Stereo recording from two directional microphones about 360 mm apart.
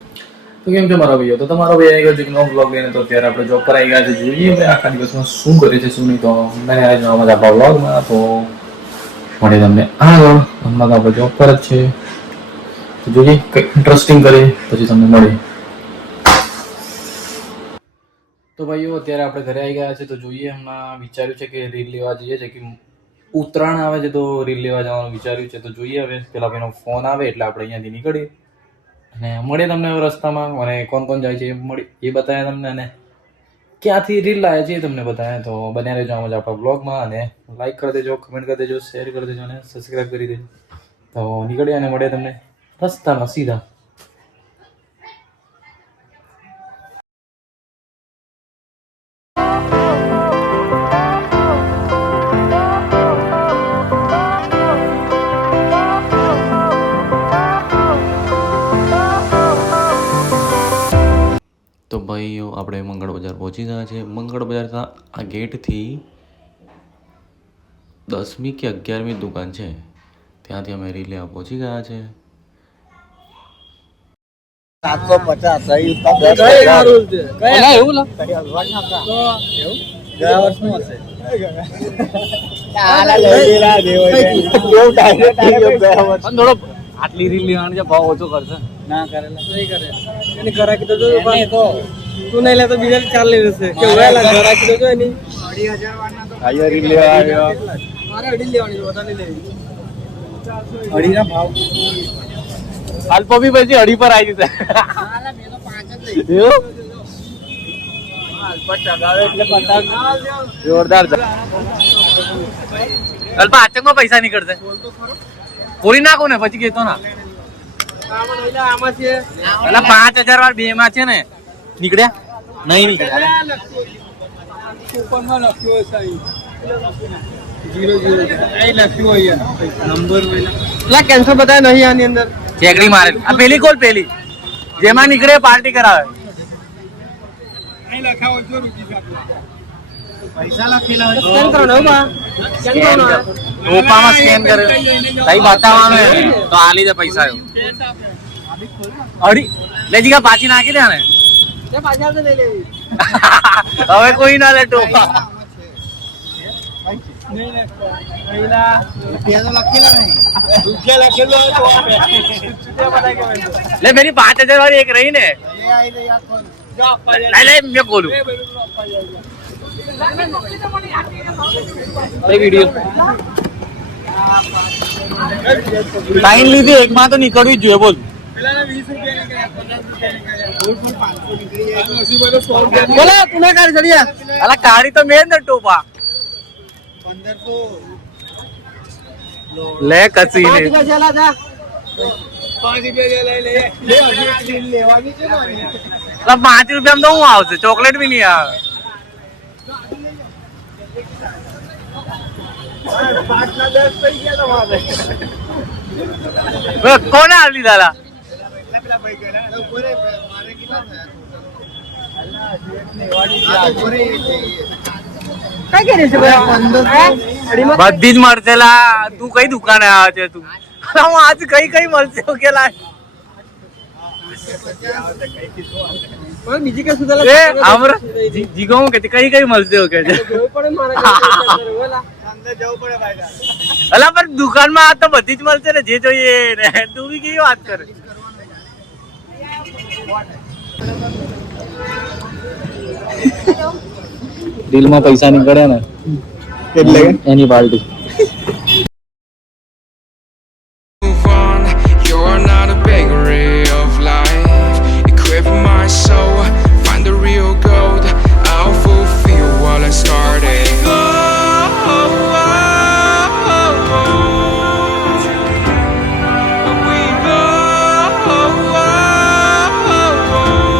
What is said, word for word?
તો કેમ કે મારા ભાઈઓ, તો તમારો ભાઈ આવી ગયો છે એક નવો બ્લોગ લઈને. તો અત્યારે આપણે જોબ પર આવી ગયા છે. જોઈએ ભાઈ આખા દિવસમાં શું કરે છે શું નહીં. તો મને આજે નવા મજા આપણા બ્લોગમાં તો મળે તમને આગળ. હમણાં તો આપણે જોબ પર જ છે. તો જોઈએ કંઈક ઇન્ટરેસ્ટિંગ કરે પછી તમને મળે. તો ભાઈઓ અત્યારે આપણે ઘરે આવી ગયા છે. તો જોઈએ હમણાં વિચાર્યું છે કે રીલ લેવા જઈએ છે કે ઉત્તરાયણ આવે છે તો રીલ લેવા જવાનું વિચાર્યું છે. તો જોઈએ હવે પેલા ભાઈનો ફોન આવે એટલે આપણે અહીંયાથી નીકળીએ અને મળીએ તમને રસ્તામાં. અને કોણ કોણ જાય છે એ મળી એ બતાવ્યા તમને અને ક્યાંથી રીલ લાવ્યા છે એ તમને બતાવ્યા. તો બન્યા રહેજો આમ જ આપણા બ્લોગમાં અને લાઈક કરી દેજો, કમેન્ટ કરી દેજો, શેર કરી દેજો અને સબસ્ક્રાઈબ કરી દેજો. તો નીકળીએ અને મળીએ તમને રસ્તામાં સીધા. તો ભાઈઓ આપણે મંગળ બજાર પહોંચી ગયા છે. મંગળ બજારના આ ગેટથી દસમી કે અગિયારમી દુકાન છે ત્યાંથી અમે રીલ લેવા પહોંચી ગયા છે. સાતસો પચાસ આટલી રીલ લેવાની છે, ભાવ ઓછો કરશે ના કરેલા નહીં કરે એની ઘરાકી તો જો તો તું નહીં લે તો બીજા ચાર લઈ લેશે કે ઓલા ઘરાકી તો જો એની અઢી હજાર વાળના તો આયા રીલ લેવા આવ્યો. મારે અઢી લેવાની છે, વધારે લેવી અઢી ના ભાવ અલ્પ બી પછી અઢી પર આવી જશે. હાલા બે તો પાંચ જ લઈ એવું અલ્પ ચગાવે એટલે પચાસ જોરદાર અલ્પ આચકમાં પૈસા નીકળશે. બોલ તો ખરો કોરી નાખો ને પછી કેતો ના આમાં છે પેલા પાંચ હજાર વાર બે માં છે ને નીકળ્યા નહીં નીકળ્યા. કેન્સલ બતાવે નહીં આની અંદર ચેકડી મારે. આ પેલી કોલ પેલી જેમાં નીકળે પાર્ટી કરાવે. પૈસા લખેલા સ્કેન કરો ને બા સ્કેન કરો ઓપામાં સ્કેન કરે કઈ બતાવવાનું તો આલી દે પૈસા. અડી લેજી કા પાછી નાખી દે ને તે પાછી આવશે લઈ લેવી. હવે કોઈ ના લે ટોપા નહીં લે પહેલા પેલો લખેલા નહીં રૂપિયા લખેલું હોય તો આપે તે બતાય કે લે મેરી પાંચ હજાર વાળી એક રહી ને લે આઈ લે યાર કોણ જો આપા લે લે મે કોલું લાઈન લીધી એક માં તો નીકળવી જ જોઈએ. બોલ કાઢી તો મેં ને ટોપા લે કસી પાંચ રૂપિયા તો હું આવશે ચોકલેટ બી નહીં આવે. કોને આવી દાદા બધી જ મળશેલા. તું કઈ દુકાને આવે છે તું આજ કઈ કઈ મળશે કેલા બીજી કઈ સુધા જીગો કે કઈ કઈ મળશે કે અલા પણ દુકાનમાં આ તો બધી જ મળશે ને જે જોઈએ ને. તું બી કેવી વાત કરે. દિલમાં પૈસા નીકળ્યા ને એટલે એની પાર્ટી.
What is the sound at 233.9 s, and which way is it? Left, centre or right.
A man's voice, centre.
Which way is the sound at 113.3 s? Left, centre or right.
Centre.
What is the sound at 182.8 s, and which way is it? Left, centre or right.
Speech, centre.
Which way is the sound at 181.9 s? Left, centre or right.
Right.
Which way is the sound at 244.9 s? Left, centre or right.
Centre.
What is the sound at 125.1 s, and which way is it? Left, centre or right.
Speech, right.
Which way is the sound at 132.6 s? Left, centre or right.
Centre.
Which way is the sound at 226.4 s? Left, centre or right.
Centre.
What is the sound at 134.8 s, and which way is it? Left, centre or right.
A man's voice, centre.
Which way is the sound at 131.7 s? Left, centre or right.
Right.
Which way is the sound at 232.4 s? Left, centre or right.
Centre.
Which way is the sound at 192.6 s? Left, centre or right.
Right.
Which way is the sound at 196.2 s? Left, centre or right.
Centre.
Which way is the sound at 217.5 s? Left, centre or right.
Centre.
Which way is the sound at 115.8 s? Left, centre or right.
Centre.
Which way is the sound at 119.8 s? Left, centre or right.
Centre.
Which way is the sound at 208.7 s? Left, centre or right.
Right.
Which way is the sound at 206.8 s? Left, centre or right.
Centre.